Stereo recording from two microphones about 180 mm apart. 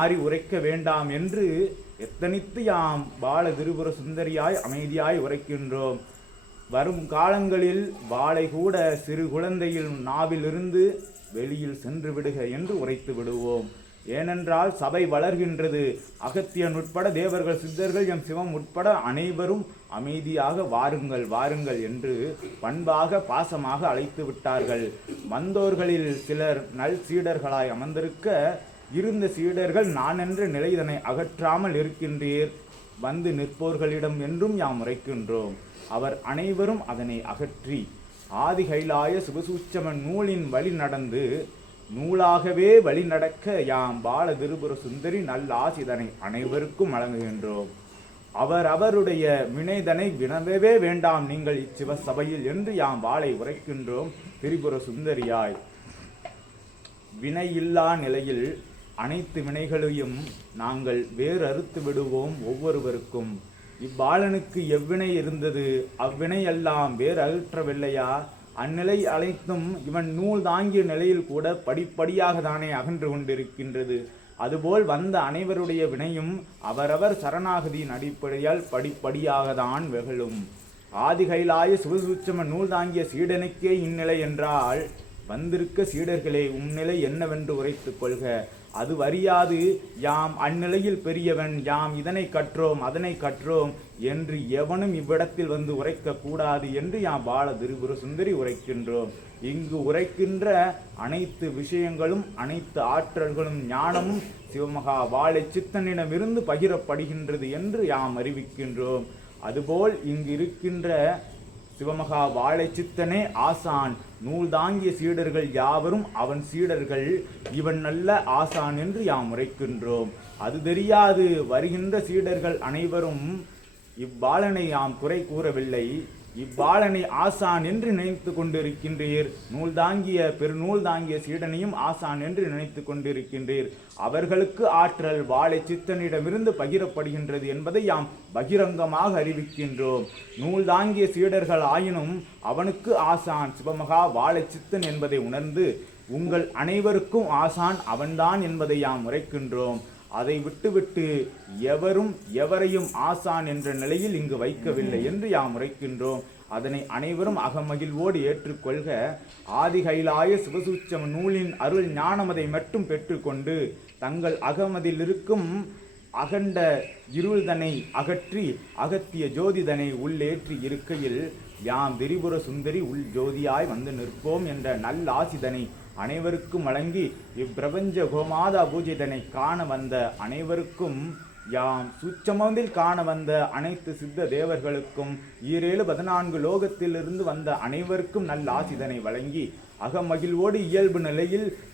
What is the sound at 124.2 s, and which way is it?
A man's voice, 10° right (ahead or behind).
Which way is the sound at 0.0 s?
10° right (ahead or behind).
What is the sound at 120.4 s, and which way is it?
A man's voice, 15° right (ahead or behind).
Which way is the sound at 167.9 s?
10° right (ahead or behind).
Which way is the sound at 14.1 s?
10° right (ahead or behind).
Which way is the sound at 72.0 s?
10° right (ahead or behind).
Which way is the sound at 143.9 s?
10° right (ahead or behind).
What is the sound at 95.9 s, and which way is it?
A man's voice, 10° right (ahead or behind).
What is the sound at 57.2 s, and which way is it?
A man's voice, 15° right (ahead or behind).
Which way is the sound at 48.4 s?
10° right (ahead or behind).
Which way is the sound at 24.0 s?
15° right (ahead or behind).